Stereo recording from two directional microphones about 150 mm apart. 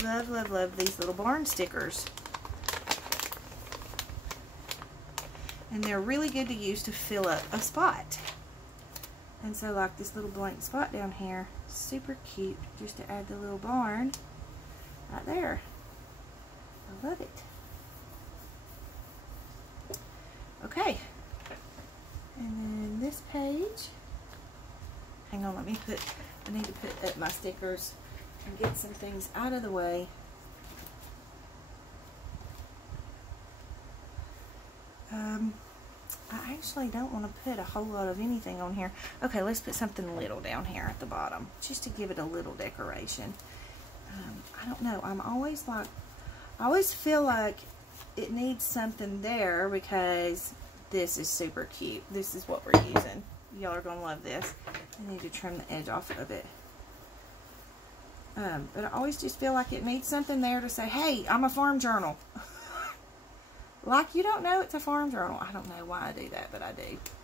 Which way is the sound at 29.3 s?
35° left (ahead or behind).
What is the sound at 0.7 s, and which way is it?
Speech, 15° right (ahead or behind).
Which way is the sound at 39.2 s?
Centre (ahead or behind).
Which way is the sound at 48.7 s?
20° left (ahead or behind).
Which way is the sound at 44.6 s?
20° left (ahead or behind).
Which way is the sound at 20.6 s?
10° left (ahead or behind).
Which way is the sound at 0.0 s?
Centre (ahead or behind).